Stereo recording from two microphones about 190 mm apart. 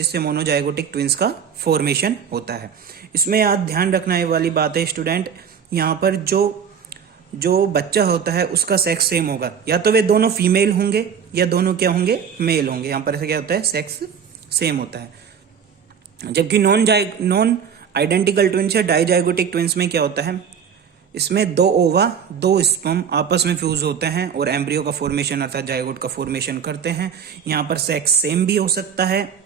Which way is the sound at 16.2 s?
60° right (ahead or behind).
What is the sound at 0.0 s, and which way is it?
Speech, 55° right (ahead or behind).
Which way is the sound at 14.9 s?
60° right (ahead or behind).